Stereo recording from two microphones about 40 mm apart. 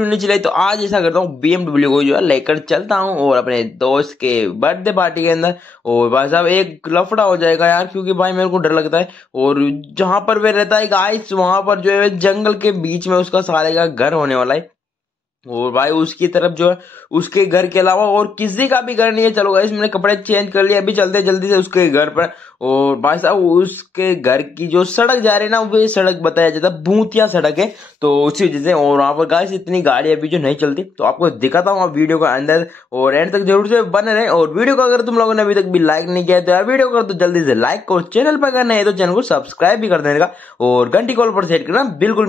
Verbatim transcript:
चलाई तो आज ऐसा करता हूँ बी एम डब्ल्यू को जो है लेकर चलता हूँ और अपने दोस्त के बर्थडे पार्टी के अंदर। और भाई साहब एक लफड़ा हो जाएगा यार, क्योंकि भाई मेरे को डर लगता है। और जहां पर वे रहता है गाइस वहां पर जो है जंगल के बीच में उसका साले का घर होने वाला है। और भाई उसकी तरफ जो है उसके घर के अलावा और किसी का भी घर नहीं है। चलो गाइस मैंने कपड़े चेंज कर लिए, अभी चलते जल्दी से उसके घर पर। और भाई साहब उसके घर की जो सड़क जा रही है ना वो सड़क बताया जाता है भूतिया सड़क है, तो उसी वजह से। और वहां पर गाइस इतनी गाड़ी अभी जो नहीं चलती, तो आपको दिखाता हूँ वीडियो का अंदर और एंड तक जरूर से बने रहे। और वीडियो को अगर तुम लोगों ने अभी तक भी लाइक नहीं किया तो यार वीडियो को तो जल्दी से लाइक और चैनल पर करना है तो चैनल को सब्सक्राइब भी कर देने का और घंटी कॉल पर सेट करना बिल्कुल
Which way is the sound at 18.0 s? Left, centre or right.
Left.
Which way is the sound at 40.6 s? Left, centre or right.
Left.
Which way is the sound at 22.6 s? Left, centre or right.
Left.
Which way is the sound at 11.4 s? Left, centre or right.
Left.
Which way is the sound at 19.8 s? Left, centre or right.
Left.